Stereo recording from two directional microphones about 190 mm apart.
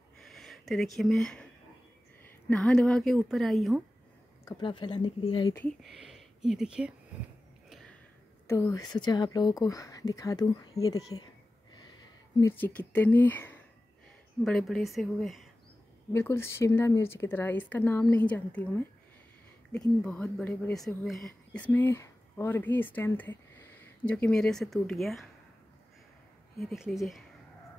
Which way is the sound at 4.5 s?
25° left (ahead or behind).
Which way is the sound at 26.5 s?
Centre (ahead or behind).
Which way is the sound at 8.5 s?
15° left (ahead or behind).